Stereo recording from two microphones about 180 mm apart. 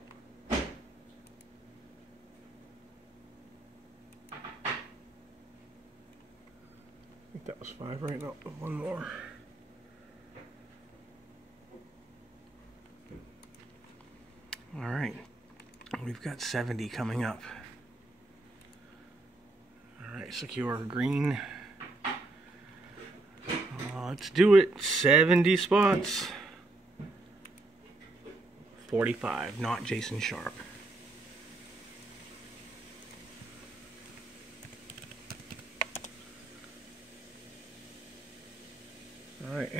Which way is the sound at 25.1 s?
5° right (ahead or behind).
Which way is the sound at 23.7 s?
5° right (ahead or behind).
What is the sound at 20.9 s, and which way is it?
Speech, 5° right (ahead or behind).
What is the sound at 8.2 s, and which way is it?
Speech, 15° right (ahead or behind).